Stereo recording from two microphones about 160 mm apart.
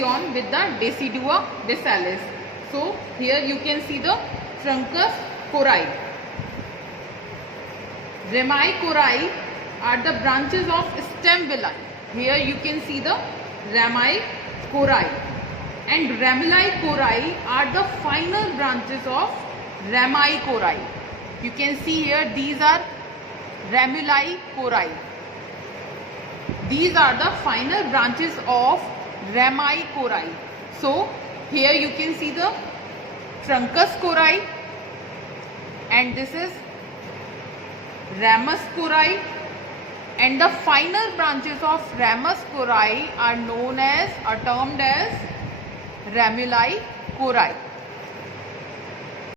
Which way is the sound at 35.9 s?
20° right (ahead or behind).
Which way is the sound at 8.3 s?
20° right (ahead or behind).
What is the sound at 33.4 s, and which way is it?
A woman's voice, 20° right (ahead or behind).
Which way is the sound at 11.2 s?
25° right (ahead or behind).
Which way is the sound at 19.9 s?
20° right (ahead or behind).